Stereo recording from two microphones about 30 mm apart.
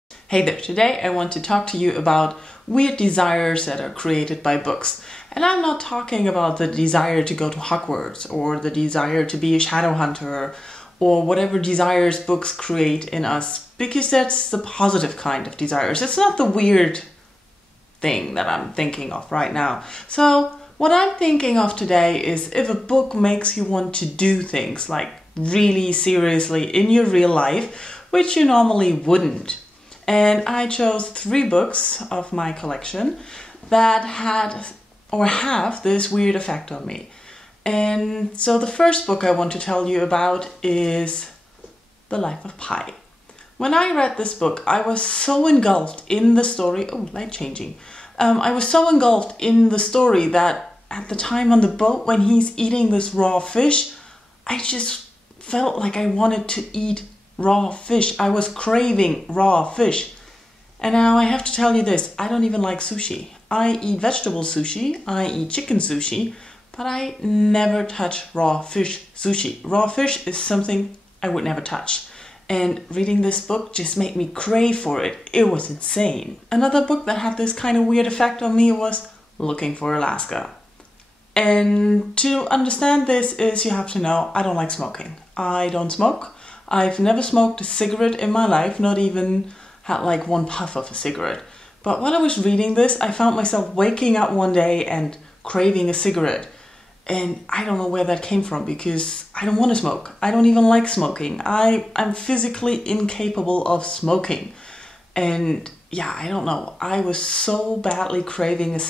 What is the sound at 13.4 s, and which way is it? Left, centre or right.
Speech, left.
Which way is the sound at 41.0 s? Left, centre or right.
Left.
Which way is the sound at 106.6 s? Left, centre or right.
Left.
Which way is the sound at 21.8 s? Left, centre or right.
Left.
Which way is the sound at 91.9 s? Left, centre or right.
Left.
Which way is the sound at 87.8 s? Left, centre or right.
Left.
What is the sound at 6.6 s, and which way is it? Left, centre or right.
Speech, left.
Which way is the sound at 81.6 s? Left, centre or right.
Left.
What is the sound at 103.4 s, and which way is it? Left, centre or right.
Speech, left.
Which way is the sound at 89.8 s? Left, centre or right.
Centre.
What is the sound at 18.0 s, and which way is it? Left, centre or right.
Speech, centre.